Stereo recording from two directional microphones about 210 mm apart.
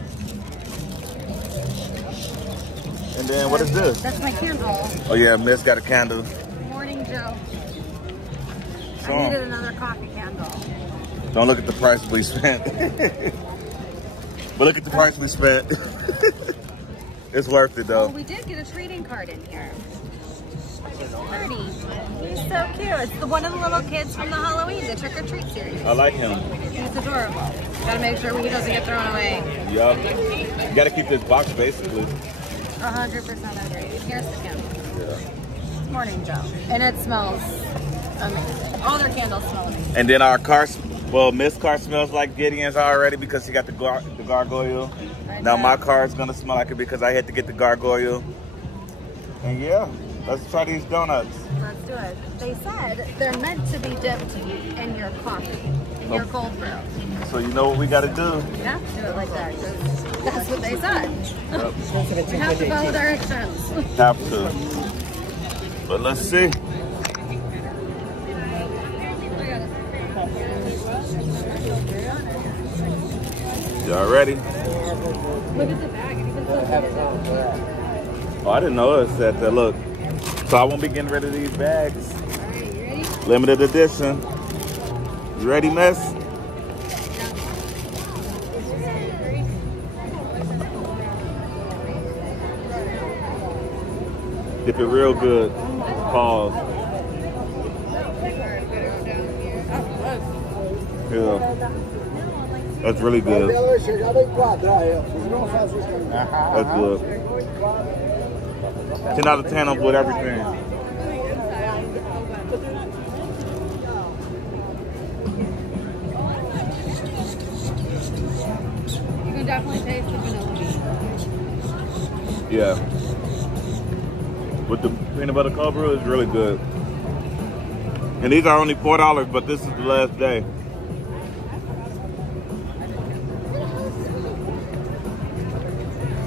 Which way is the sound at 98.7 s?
50° right (ahead or behind).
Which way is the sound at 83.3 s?
5° left (ahead or behind).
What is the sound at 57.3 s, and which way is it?
Speech, 15° left (ahead or behind).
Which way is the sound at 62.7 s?
Centre (ahead or behind).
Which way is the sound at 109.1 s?
Centre (ahead or behind).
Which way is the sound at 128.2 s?
Centre (ahead or behind).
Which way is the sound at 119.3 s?
Centre (ahead or behind).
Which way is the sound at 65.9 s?
Centre (ahead or behind).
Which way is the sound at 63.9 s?
10° left (ahead or behind).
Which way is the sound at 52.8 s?
15° right (ahead or behind).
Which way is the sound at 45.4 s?
10° left (ahead or behind).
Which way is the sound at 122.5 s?
5° right (ahead or behind).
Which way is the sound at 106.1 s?
35° right (ahead or behind).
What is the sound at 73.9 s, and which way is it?
Speech, centre (ahead or behind).